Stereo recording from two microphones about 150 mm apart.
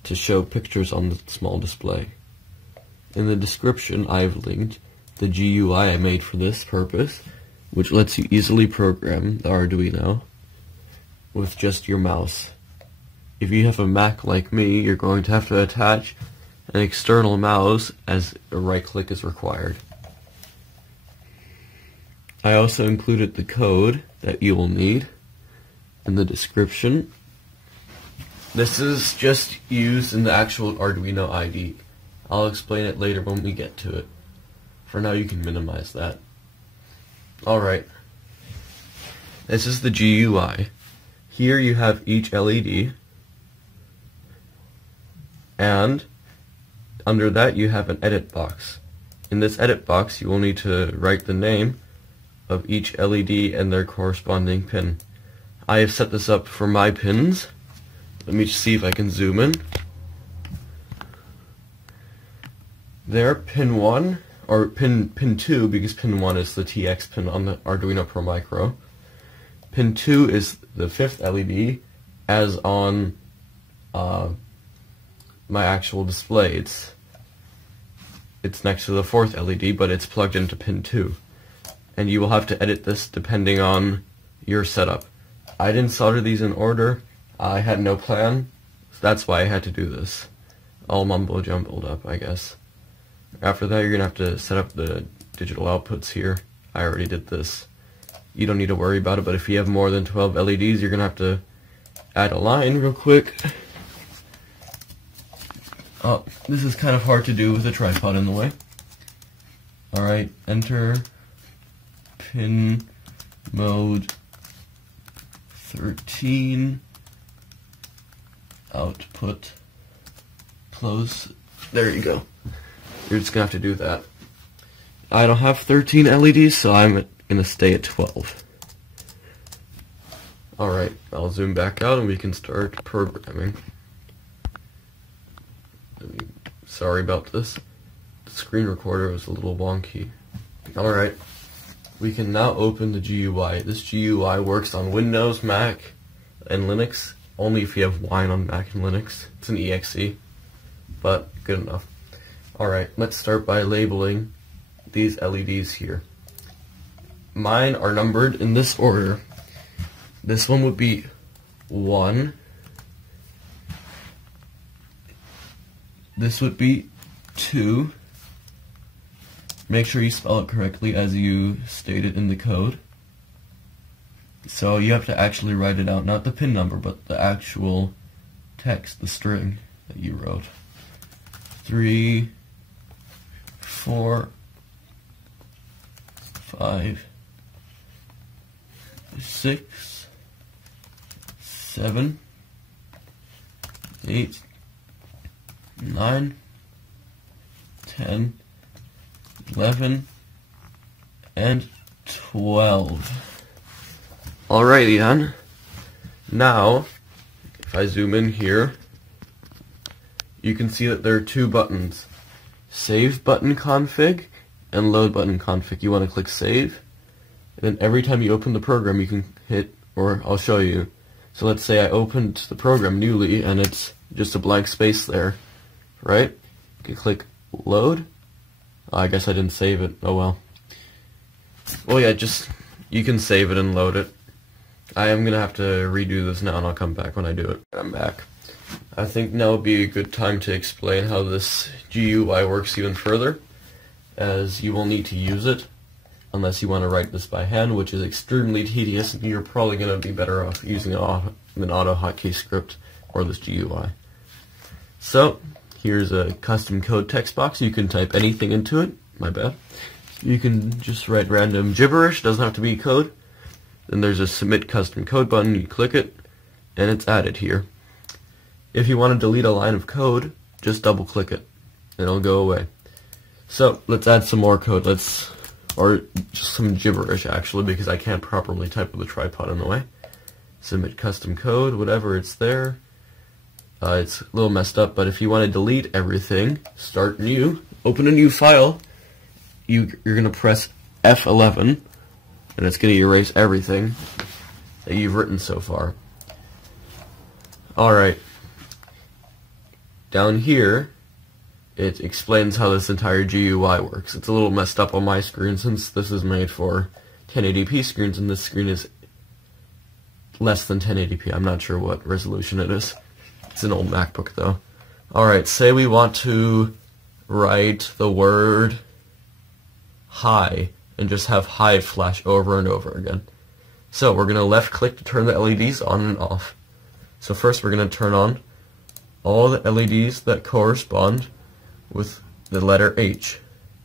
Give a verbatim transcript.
to show pictures on the small display. In the description, I've linked the G U I I made for this purpose, which lets you easily program the Arduino with just your mouse. If you have a Mac like me, you're going to have to attach an external mouse as a right click is required. I also included the code that you will need in the description. This is just used in the actual Arduino I D E. I'll explain it later when we get to it. For now, you can minimize that. Alright. This is the G U I. Here you have each L E D. And under that you have an edit box. In this edit box you will need to write the name of each L E D and their corresponding pin. I have set this up for my pins. Let me see if I can zoom in. There, pin one, or pin pin two, because pin one is the T X pin on the Arduino Pro Micro. Pin two is the fifth L E D, as on uh, my actual display. It's it's next to the fourth L E D, but it's plugged into pin two. And you will have to edit this depending on your setup. I didn't solder these in order. I had no plan, so that's why I had to do this. All mumbo jumbled up, I guess. After that, you're gonna have to set up the digital outputs here. I already did this. You don't need to worry about it, but if you have more than twelve L E Ds, you're gonna have to add a line real quick. Oh, this is kind of hard to do with a tripod in the way. Alright, enter pin mode thirteen output close. There you go. You're just gonna have to do that. I don't have thirteen L E Ds, so I'm gonna stay at twelve. Alright, I'll zoom back out and we can start programming. Sorry about this. The screen recorder was a little wonky. Alright, we can now open the G U I. This G U I works on Windows, Mac, and Linux. Only if you have Wine on Mac and Linux. It's an E X E, but good enough. Alright, let's start by labeling these L E Ds here. Mine are numbered in this order. This one would be one. This would be two. Make sure you spell it correctly as you stated in the code. So you have to actually write it out, not the pin number, but the actual text, the string that you wrote. Three, four, five, six, seven, eight, nine, ten, eleven, and twelve. Alrighty then. Now, if I zoom in here, you can see that there are two buttons. Save button config and load button config. You want to click save, and then every time you open the program you can hit, or I'll show you. So let's say I opened the program newly and it's just a blank space there, right? You can click load. Oh, I guess I didn't save it. Oh well. Well yeah, just, you can save it and load it. I am going to have to redo this now and I'll come back when I do it. I'm back. I think now would be a good time to explain how this G U I works even further, as you will need to use it unless you want to write this by hand, which is extremely tedious, and you're probably going to be better off using an auto, an auto hotkey script or this G U I. So here's a custom code text box. You can type anything into it. My bad. You can just write random gibberish, doesn't have to be code. Then there's a submit custom code button, you click it, and it's added here. If you want to delete a line of code, just double click it, and it'll go away. So let's add some more code, let's, or just some gibberish actually, because I can't properly type with a tripod in the way. Submit custom code, whatever, it's there. Uh, it's a little messed up, but if you want to delete everything, start new, open a new file, you, you're going to press F eleven, and it's going to erase everything that you've written so far. Alright, down here it explains how this entire G U I works. It's a little messed up on my screen since this is made for ten eighty p screens and this screen is less than ten eighty p. I'm not sure what resolution it is. It's an old MacBook though. Alright, say we want to write the word hi and just have hi flash over and over again. So we're going to left click to turn the L E Ds on and off. So first we're going to turn on all the L E Ds that correspond with the letter H.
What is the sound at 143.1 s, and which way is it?
Speech, 30° left (ahead or behind).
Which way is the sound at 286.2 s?
15° left (ahead or behind).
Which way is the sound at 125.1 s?
50° left (ahead or behind).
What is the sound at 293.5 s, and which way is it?
Speech, 20° left (ahead or behind).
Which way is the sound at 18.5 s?
30° left (ahead or behind).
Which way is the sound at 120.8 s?
50° left (ahead or behind).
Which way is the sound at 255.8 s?
25° left (ahead or behind).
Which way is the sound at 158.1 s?
35° left (ahead or behind).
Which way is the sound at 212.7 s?
35° left (ahead or behind).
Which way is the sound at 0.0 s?
45° left (ahead or behind).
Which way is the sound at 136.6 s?
5° left (ahead or behind).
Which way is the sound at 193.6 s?
15° left (ahead or behind).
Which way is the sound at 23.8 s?
55° left (ahead or behind).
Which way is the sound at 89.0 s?
10° left (ahead or behind).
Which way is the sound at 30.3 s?
35° left (ahead or behind).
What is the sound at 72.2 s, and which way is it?
Speech, 20° left (ahead or behind).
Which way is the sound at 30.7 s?
20° left (ahead or behind).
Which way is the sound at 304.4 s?
10° left (ahead or behind).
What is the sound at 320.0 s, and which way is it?
Speech, 30° right (ahead or behind).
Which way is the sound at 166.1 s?
60° left (ahead or behind).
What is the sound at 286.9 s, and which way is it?
Speech, 30° left (ahead or behind).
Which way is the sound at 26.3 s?
55° left (ahead or behind).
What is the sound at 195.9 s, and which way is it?
Speech, 70° left (ahead or behind).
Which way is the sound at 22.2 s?
65° left (ahead or behind).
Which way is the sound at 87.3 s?
20° left (ahead or behind).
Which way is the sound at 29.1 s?
10° left (ahead or behind).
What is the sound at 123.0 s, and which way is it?
Speech, 10° left (ahead or behind).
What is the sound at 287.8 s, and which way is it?
Speech, 90° left.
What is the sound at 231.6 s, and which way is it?
Speech, 10° left (ahead or behind).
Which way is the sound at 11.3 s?
50° left (ahead or behind).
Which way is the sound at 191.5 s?
60° left (ahead or behind).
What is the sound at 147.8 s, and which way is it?
Speech, 5° left (ahead or behind).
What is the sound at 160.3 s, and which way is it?
Speech, 90° left.